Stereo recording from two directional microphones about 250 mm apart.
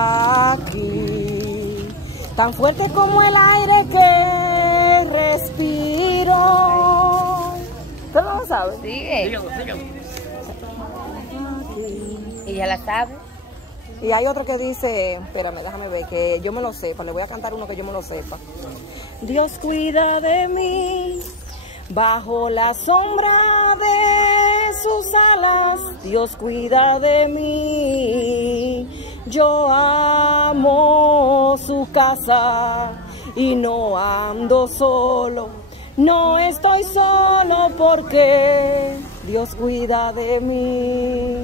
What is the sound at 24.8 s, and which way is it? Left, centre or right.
Speech, left.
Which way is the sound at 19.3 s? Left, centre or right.
Left.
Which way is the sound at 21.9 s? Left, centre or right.
Left.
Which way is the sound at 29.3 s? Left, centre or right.
Left.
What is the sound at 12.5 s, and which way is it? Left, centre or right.
Speech, centre.